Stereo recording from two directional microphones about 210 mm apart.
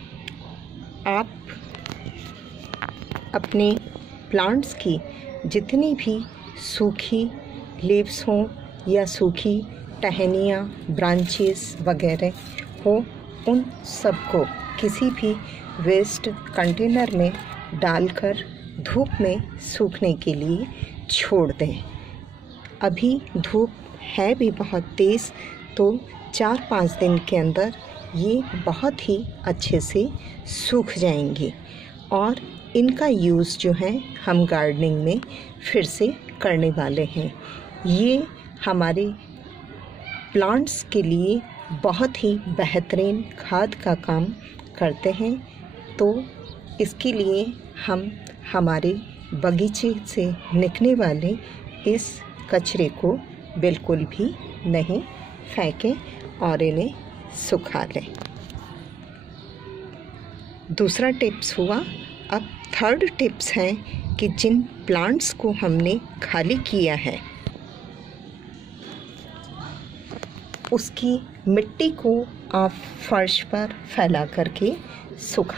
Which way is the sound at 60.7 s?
5° left (ahead or behind).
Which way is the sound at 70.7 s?
Centre (ahead or behind).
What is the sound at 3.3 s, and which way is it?
Speech, 5° left (ahead or behind).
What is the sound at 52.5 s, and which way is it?
A woman's voice, 5° left (ahead or behind).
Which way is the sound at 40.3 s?
5° left (ahead or behind).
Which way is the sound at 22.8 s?
Centre (ahead or behind).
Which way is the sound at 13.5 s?
Centre (ahead or behind).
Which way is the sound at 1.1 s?
Centre (ahead or behind).